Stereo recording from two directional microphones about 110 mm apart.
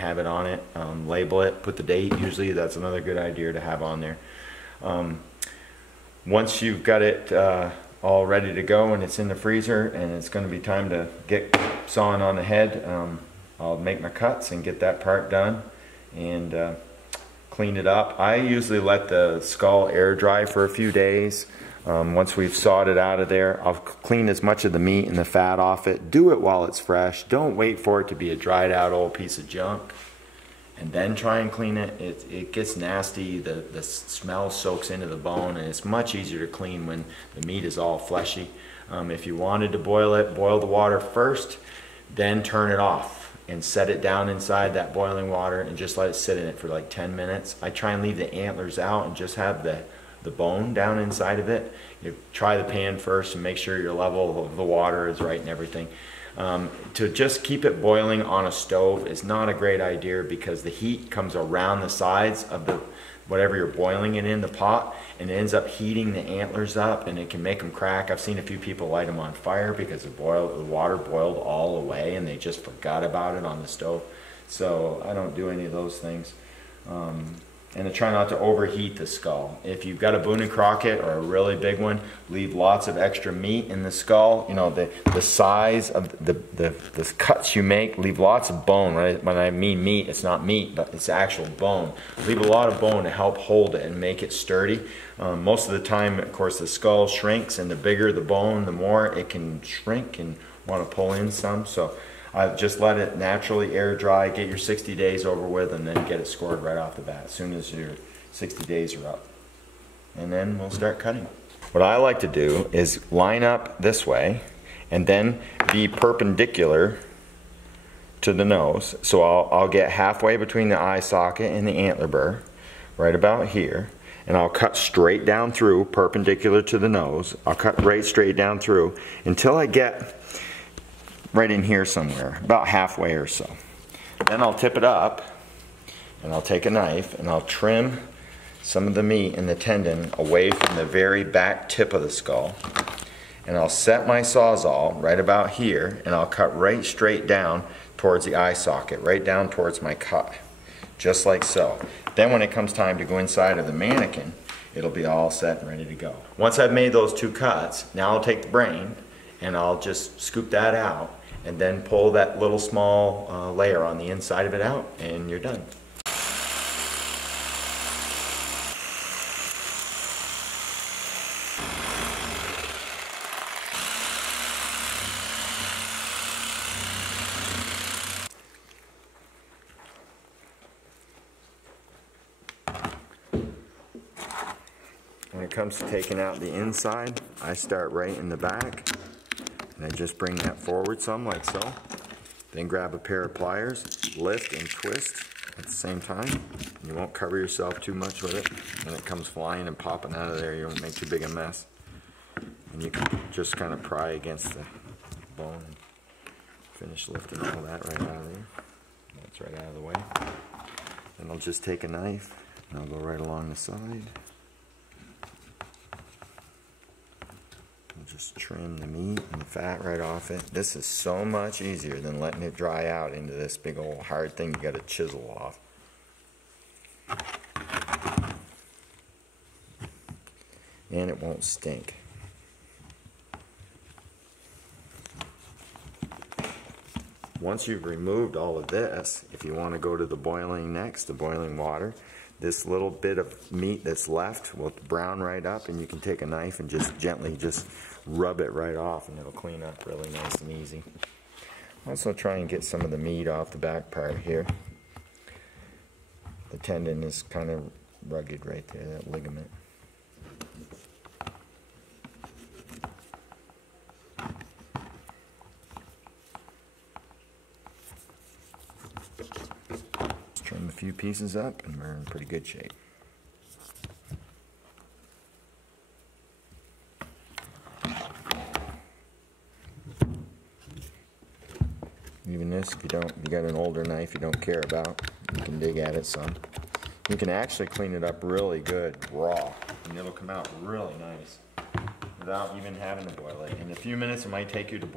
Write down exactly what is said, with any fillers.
have it on it, um, label it, put the date. Usually that's another good idea to have on there. Um, once you've got it uh, all ready to go and it's in the freezer and it's going to be time to get sawing on the head, um, I'll make my cuts and get that part done and uh, clean it up. I usually let the skull air dry for a few days. Um, once we've sawed it out of there, I'll clean as much of the meat and the fat off it. Do it while it's fresh. Don't wait for it to be a dried out old piece of junk and then try and clean it. It, it gets nasty. The, the smell soaks into the bone, and it's much easier to clean when the meat is all fleshy. Um, if you wanted to boil it, boil the water first, then turn it off and set it down inside that boiling water and just let it sit in it for like ten minutes. I try and leave the antlers out and just have the the bone down inside of it. You try the pan first and make sure your level of the water is right and everything. Um, to just keep it boiling on a stove is not a great idea because the heat comes around the sides of the whatever you're boiling it in, the pot, and it ends up heating the antlers up and it can make them crack. I've seen a few people light them on fire because the, boil, the water boiled all away and they just forgot about it on the stove. So I don't do any of those things. Um, And to try not to overheat the skull. If you've got a Boone and Crockett or a really big one, leave lots of extra meat in the skull. You know, the, the size of the, the, the cuts you make, leave lots of bone. Right? When I mean meat, it's not meat, but it's actual bone. Leave a lot of bone to help hold it and make it sturdy. Um, most of the time, of course, the skull shrinks, and the bigger the bone, the more it can shrink and want to pull in some. So Uh, just let it naturally air dry, get your sixty days over with, and then get it scored right off the bat as soon as your sixty days are up. And then we'll start cutting. What I like to do is line up this way and then be perpendicular to the nose. So I'll, I'll get halfway between the eye socket and the antler burr, right about here, and I'll cut straight down through, perpendicular to the nose. I'll cut right straight down through until I get right in here somewhere, about halfway or so. Then I'll tip it up and I'll take a knife and I'll trim some of the meat and the tendon away from the very back tip of the skull. And I'll set my Sawzall right about here and I'll cut right straight down towards the eye socket, right down towards my cut, just like so. Then when it comes time to go inside of the mannequin, it'll be all set and ready to go. Once I've made those two cuts, now I'll take the brain and I'll just scoop that out and then pull that little small uh, layer on the inside of it out, and you're done. When it comes to taking out the inside, I start right in the back. And I just bring that forward some, like so. Then grab a pair of pliers, lift and twist at the same time. And you won't cover yourself too much with it. When it comes flying and popping out of there, you won't make too big a mess. And you can just kind of pry against the bone and finish lifting all that right out of there. That's right out of the way. Then I'll just take a knife and I'll go right along the side. Just trim the meat and the fat right off it. This is so much easier than letting it dry out into this big old hard thing you got to chisel off. And it won't stink. Once you've removed all of this, if you want to go to the boiling next, the boiling water, this little bit of meat that's left will brown right up, and you can take a knife and just gently just rub it right off, and it'll clean up really nice and easy. Also try and get some of the meat off the back part here. The tendon is kind of rugged right there, that ligament. Trim a few pieces up and we're in pretty good shape. Even this, if you don't, you got an older knife you don't care about, you can dig at it some. You can actually clean it up really good raw, and it'll come out really nice without even having to boil it. In a few minutes it might take you to boil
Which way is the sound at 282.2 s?
30° right (ahead or behind).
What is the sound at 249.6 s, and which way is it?
Speech, 20° right (ahead or behind).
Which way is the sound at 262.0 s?
Centre (ahead or behind).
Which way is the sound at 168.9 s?
20° right (ahead or behind).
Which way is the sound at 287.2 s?
30° right (ahead or behind).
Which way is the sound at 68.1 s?
10° right (ahead or behind).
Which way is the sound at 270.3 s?
25° right (ahead or behind).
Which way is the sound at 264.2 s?
5° left (ahead or behind).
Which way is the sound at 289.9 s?
10° right (ahead or behind).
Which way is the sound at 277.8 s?
30° right (ahead or behind).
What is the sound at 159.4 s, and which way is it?
Speech, centre (ahead or behind).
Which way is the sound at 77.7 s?
10° right (ahead or behind).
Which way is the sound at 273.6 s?
Centre (ahead or behind).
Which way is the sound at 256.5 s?
25° right (ahead or behind).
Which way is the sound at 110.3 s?
5° right (ahead or behind).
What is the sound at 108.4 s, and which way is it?
Speech, 5° right (ahead or behind).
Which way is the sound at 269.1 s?
Centre (ahead or behind).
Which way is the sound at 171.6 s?
Centre (ahead or behind).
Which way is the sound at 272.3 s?
25° right (ahead or behind).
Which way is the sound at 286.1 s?
Centre (ahead or behind).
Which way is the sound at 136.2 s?
15° right (ahead or behind).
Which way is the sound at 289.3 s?
Centre (ahead or behind).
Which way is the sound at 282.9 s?
5° right (ahead or behind).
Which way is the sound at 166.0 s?
Centre (ahead or behind).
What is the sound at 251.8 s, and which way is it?
Speech, 25° right (ahead or behind).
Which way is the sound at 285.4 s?
30° right (ahead or behind).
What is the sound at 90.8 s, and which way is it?
Speech, 10° right (ahead or behind).